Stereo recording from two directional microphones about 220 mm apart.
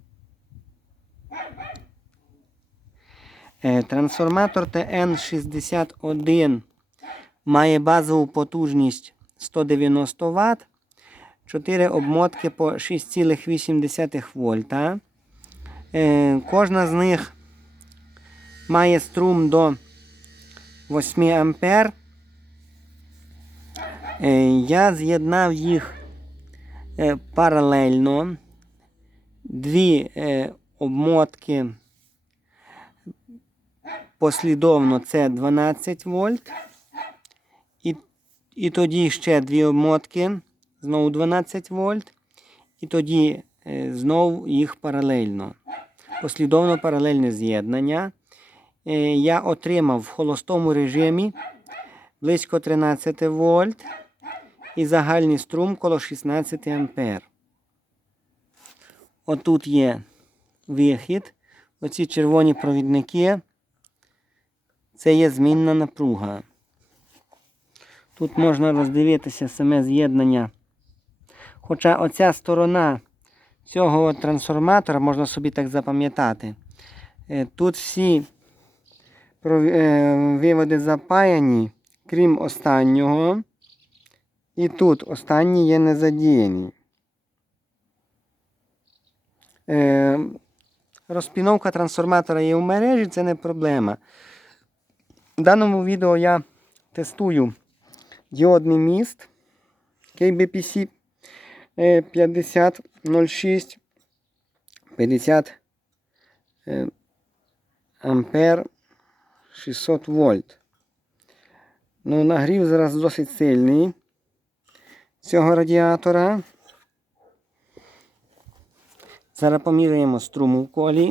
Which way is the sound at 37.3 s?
Centre (ahead or behind).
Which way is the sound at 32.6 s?
5° right (ahead or behind).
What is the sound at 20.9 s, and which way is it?
Speech, 10° right (ahead or behind).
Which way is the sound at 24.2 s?
5° right (ahead or behind).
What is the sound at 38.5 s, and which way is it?
Speech, centre (ahead or behind).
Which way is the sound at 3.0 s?
Centre (ahead or behind).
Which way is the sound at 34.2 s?
Centre (ahead or behind).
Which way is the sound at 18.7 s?
5° right (ahead or behind).